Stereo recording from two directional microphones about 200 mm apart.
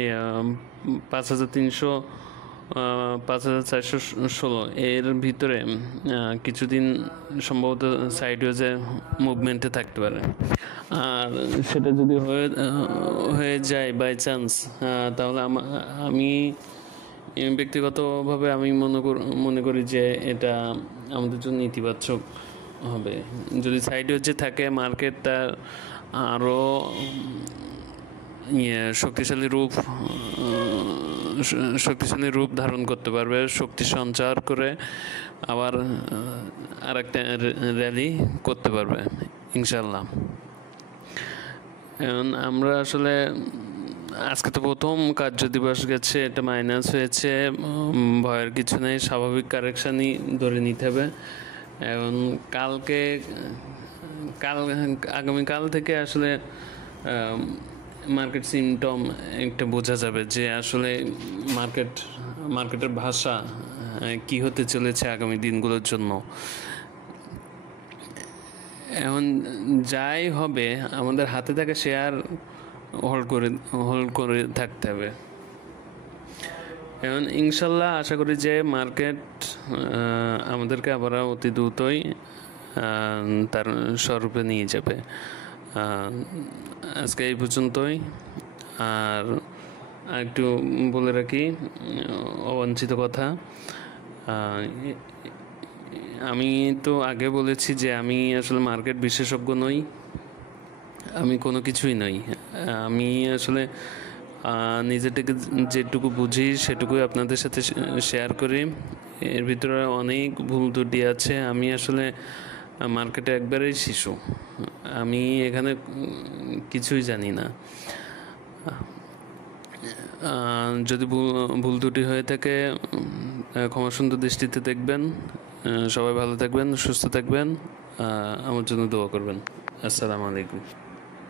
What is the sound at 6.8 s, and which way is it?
A man's voice, 65° right (ahead or behind).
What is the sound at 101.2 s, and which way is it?
Speech, 55° right (ahead or behind).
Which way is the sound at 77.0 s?
55° right (ahead or behind).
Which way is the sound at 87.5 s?
55° right (ahead or behind).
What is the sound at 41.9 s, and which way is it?
Speech, 55° right (ahead or behind).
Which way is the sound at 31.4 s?
55° right (ahead or behind).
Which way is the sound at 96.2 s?
60° right (ahead or behind).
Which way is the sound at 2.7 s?
75° right (ahead or behind).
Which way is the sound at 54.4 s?
55° right (ahead or behind).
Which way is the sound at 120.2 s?
60° right (ahead or behind).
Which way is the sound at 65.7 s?
55° right (ahead or behind).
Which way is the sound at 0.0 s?
90° right.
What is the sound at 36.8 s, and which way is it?
Speech, 55° right (ahead or behind).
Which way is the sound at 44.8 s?
55° right (ahead or behind).